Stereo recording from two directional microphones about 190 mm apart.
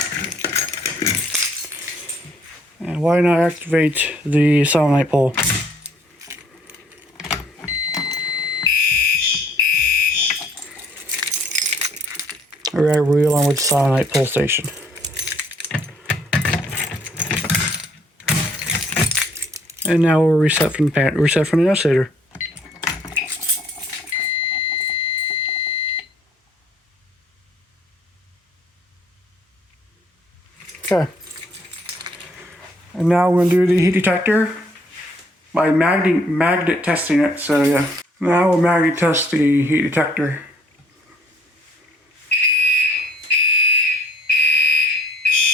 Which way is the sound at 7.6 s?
20° left (ahead or behind).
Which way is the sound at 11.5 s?
40° right (ahead or behind).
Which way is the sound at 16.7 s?
5° right (ahead or behind).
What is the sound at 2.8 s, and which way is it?
Speech, 5° right (ahead or behind).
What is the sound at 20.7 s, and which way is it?
Speech, 5° right (ahead or behind).